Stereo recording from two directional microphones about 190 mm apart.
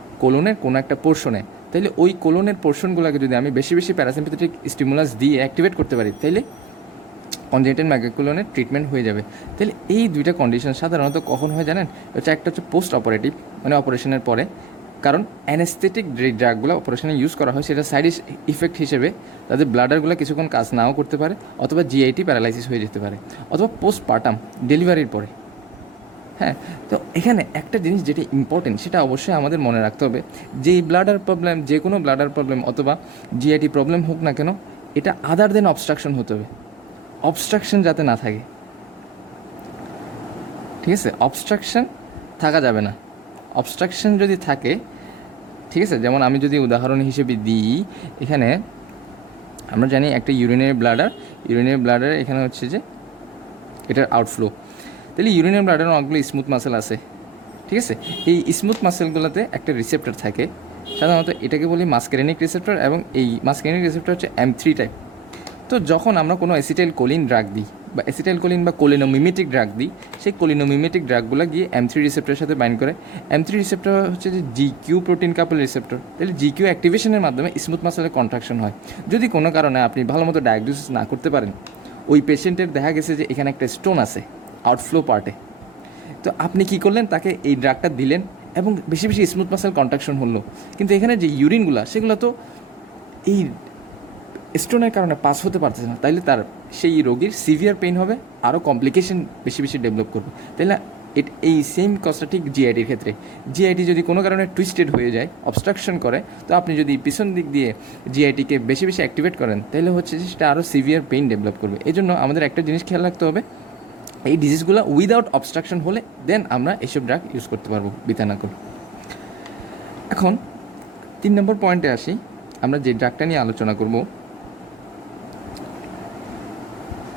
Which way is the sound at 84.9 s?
55° right (ahead or behind).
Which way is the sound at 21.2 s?
55° right (ahead or behind).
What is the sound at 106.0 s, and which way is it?
Speech, 55° right (ahead or behind).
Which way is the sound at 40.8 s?
55° right (ahead or behind).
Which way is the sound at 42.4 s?
55° right (ahead or behind).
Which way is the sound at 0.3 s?
55° right (ahead or behind).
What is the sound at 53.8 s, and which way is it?
A man's voice, 60° right (ahead or behind).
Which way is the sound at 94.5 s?
45° right (ahead or behind).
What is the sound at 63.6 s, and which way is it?
Speech, 55° right (ahead or behind).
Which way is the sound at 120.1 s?
55° right (ahead or behind).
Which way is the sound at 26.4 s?
55° right (ahead or behind).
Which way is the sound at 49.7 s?
60° right (ahead or behind).